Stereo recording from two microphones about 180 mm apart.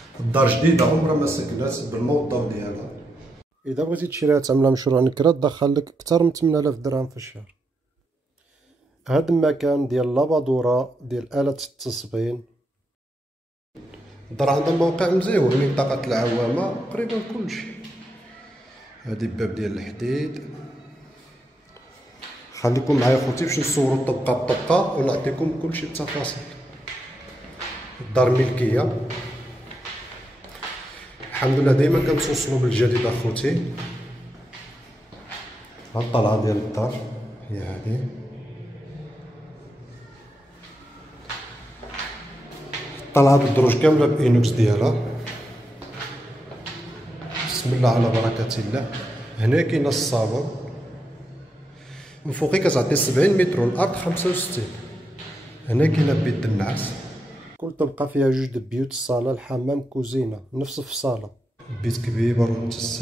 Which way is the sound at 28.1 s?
5° left (ahead or behind).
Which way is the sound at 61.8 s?
Centre (ahead or behind).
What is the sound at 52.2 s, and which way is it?
A man's voice, 5° left (ahead or behind).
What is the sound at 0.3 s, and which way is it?
A man's voice, 10° right (ahead or behind).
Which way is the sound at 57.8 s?
10° right (ahead or behind).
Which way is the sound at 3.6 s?
5° right (ahead or behind).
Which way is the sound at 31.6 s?
5° left (ahead or behind).